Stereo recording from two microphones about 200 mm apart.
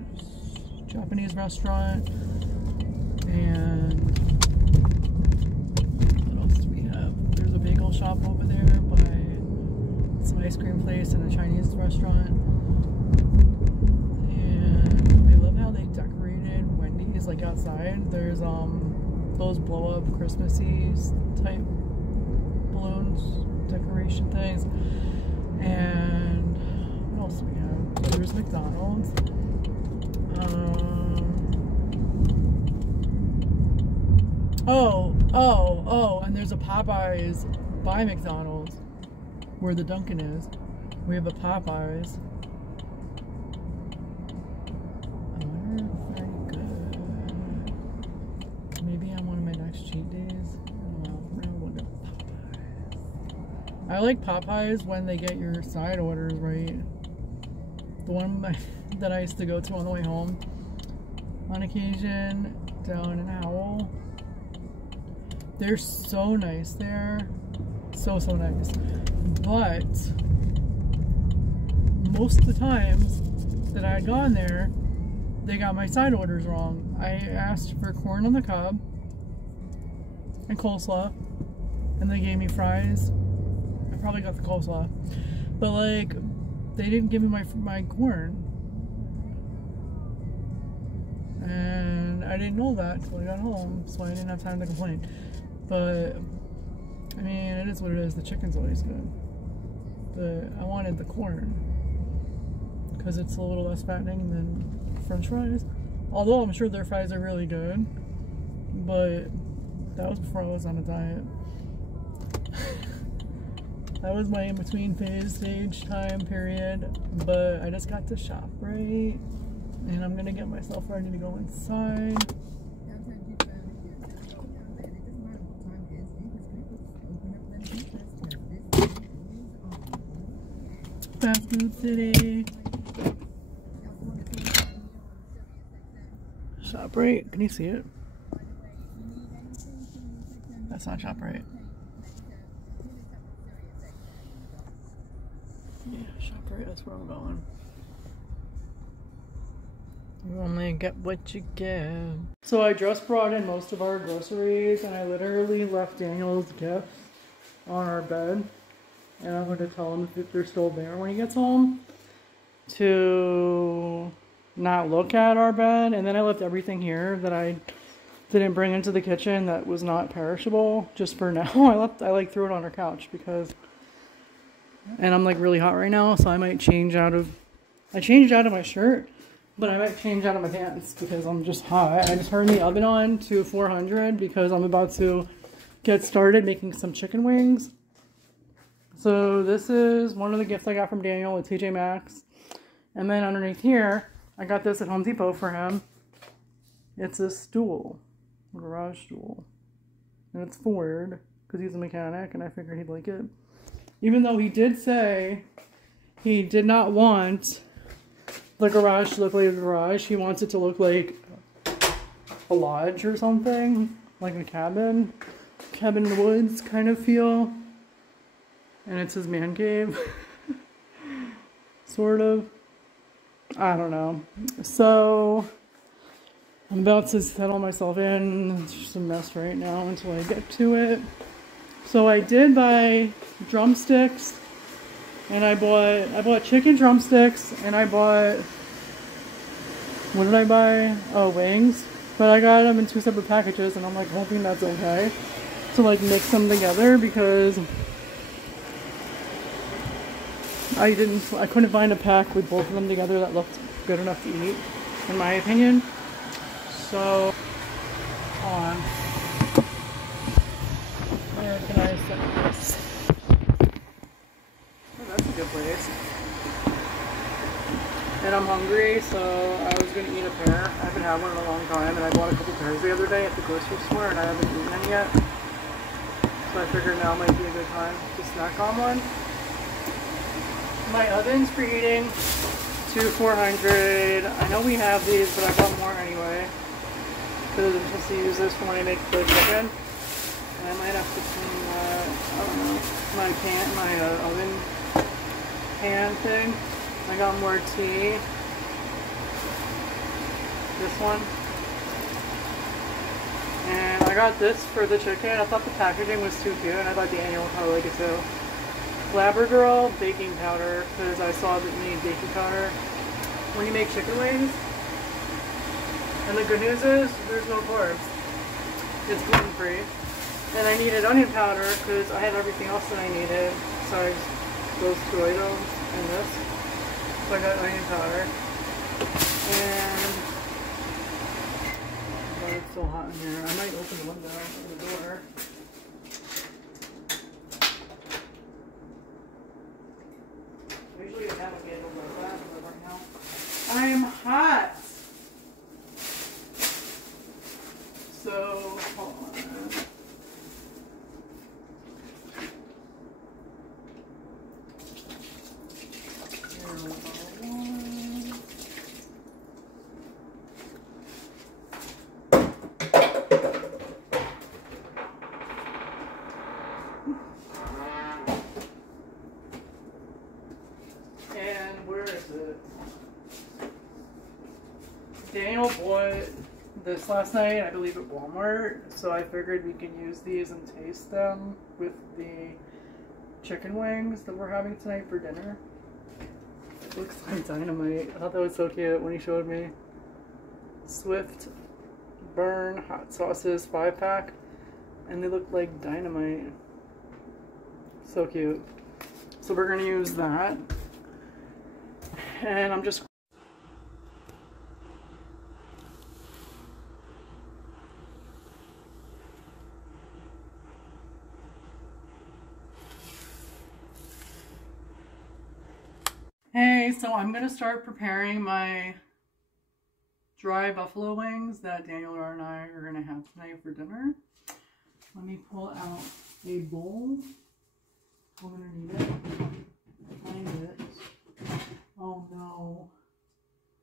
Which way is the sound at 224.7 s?
20° right (ahead or behind).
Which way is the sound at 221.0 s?
5° right (ahead or behind).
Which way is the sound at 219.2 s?
10° right (ahead or behind).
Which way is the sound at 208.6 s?
20° right (ahead or behind).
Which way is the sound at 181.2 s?
30° right (ahead or behind).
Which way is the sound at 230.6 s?
25° right (ahead or behind).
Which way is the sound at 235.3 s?
30° right (ahead or behind).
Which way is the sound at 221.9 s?
Centre (ahead or behind).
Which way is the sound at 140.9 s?
5° right (ahead or behind).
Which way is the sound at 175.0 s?
50° right (ahead or behind).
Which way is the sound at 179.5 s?
25° right (ahead or behind).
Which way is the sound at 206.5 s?
30° right (ahead or behind).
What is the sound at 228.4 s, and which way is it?
Speech, 25° right (ahead or behind).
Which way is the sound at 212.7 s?
15° right (ahead or behind).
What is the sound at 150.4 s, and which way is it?
Speech, centre (ahead or behind).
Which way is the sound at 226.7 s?
30° right (ahead or behind).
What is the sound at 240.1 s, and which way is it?
Speech, 20° right (ahead or behind).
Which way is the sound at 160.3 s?
10° left (ahead or behind).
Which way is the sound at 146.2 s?
25° left (ahead or behind).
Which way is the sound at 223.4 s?
5° right (ahead or behind).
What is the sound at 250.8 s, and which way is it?
Speech, 15° right (ahead or behind).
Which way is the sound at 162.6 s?
5° left (ahead or behind).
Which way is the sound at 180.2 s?
10° right (ahead or behind).